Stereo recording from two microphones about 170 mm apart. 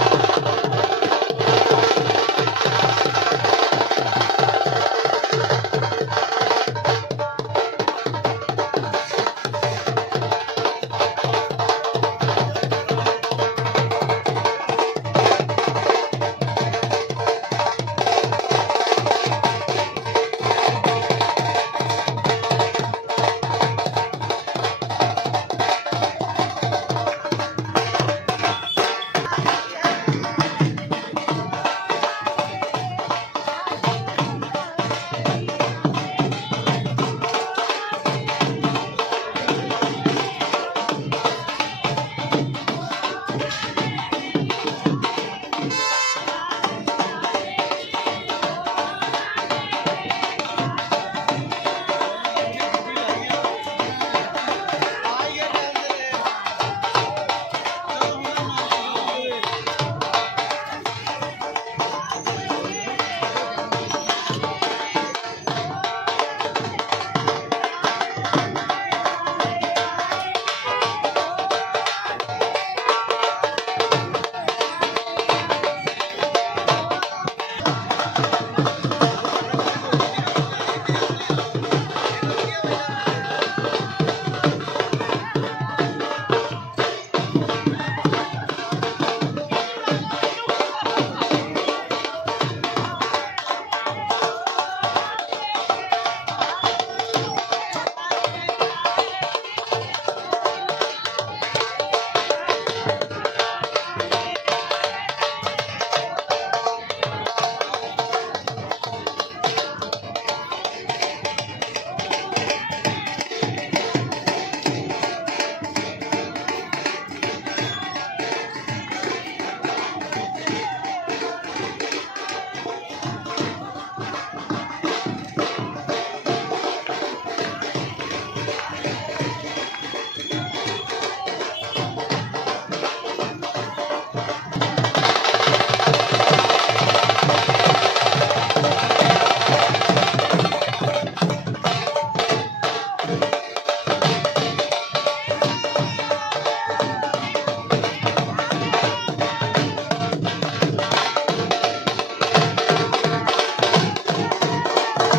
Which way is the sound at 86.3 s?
5° left (ahead or behind).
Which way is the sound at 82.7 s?
5° left (ahead or behind).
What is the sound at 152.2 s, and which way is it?
Music, centre (ahead or behind).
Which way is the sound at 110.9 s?
45° right (ahead or behind).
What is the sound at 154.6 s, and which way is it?
Music, 15° left (ahead or behind).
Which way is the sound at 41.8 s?
30° left (ahead or behind).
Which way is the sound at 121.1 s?
60° right (ahead or behind).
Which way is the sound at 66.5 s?
10° left (ahead or behind).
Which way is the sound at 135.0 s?
5° left (ahead or behind).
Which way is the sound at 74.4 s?
Centre (ahead or behind).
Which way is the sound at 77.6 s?
15° left (ahead or behind).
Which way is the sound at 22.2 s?
30° right (ahead or behind).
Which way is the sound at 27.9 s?
15° right (ahead or behind).